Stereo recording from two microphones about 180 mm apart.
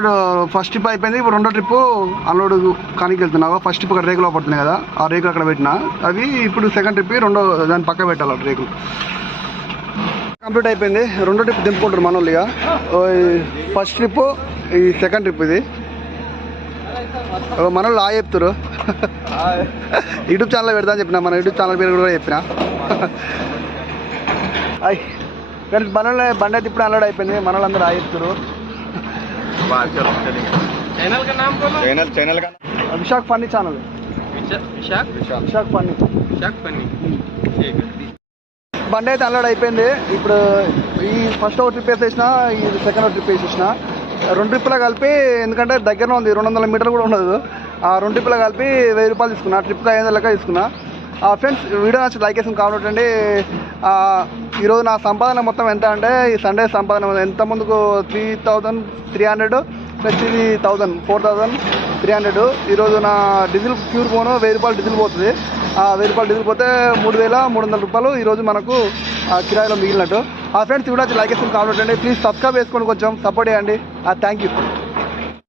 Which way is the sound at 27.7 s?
35° right (ahead or behind).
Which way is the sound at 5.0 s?
5° left (ahead or behind).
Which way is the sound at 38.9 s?
5° right (ahead or behind).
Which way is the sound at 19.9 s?
Centre (ahead or behind).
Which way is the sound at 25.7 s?
10° right (ahead or behind).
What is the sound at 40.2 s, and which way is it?
Speech, 25° right (ahead or behind).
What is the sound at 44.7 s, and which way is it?
A man's voice, 10° right (ahead or behind).